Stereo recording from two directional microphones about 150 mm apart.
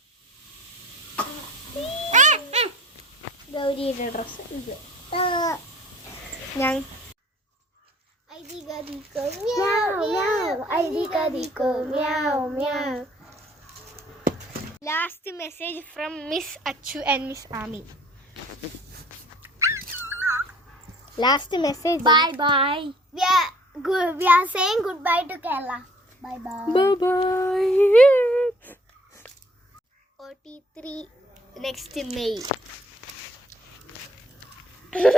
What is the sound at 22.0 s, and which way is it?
A child's voice, 30° right (ahead or behind).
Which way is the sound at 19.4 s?
20° right (ahead or behind).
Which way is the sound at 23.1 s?
Centre (ahead or behind).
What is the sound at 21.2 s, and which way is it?
Speech, 30° left (ahead or behind).